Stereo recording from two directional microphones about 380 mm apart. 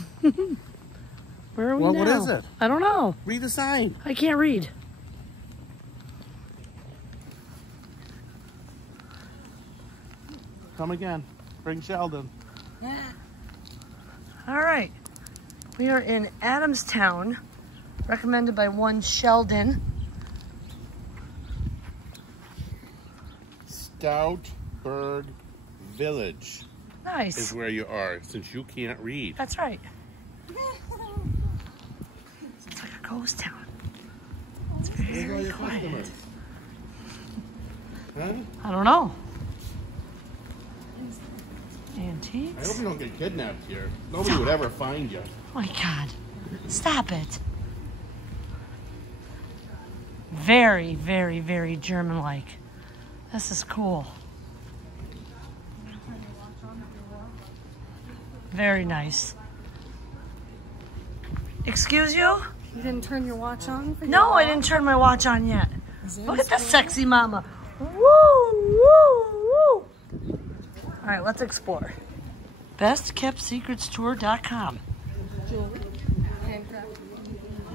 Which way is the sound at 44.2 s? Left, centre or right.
Centre.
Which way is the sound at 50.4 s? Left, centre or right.
Centre.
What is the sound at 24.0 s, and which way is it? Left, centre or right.
Speech, centre.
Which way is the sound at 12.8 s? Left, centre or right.
Centre.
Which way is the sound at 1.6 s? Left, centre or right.
Centre.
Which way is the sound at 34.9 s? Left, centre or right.
Centre.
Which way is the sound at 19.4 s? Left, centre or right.
Centre.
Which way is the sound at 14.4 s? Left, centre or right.
Centre.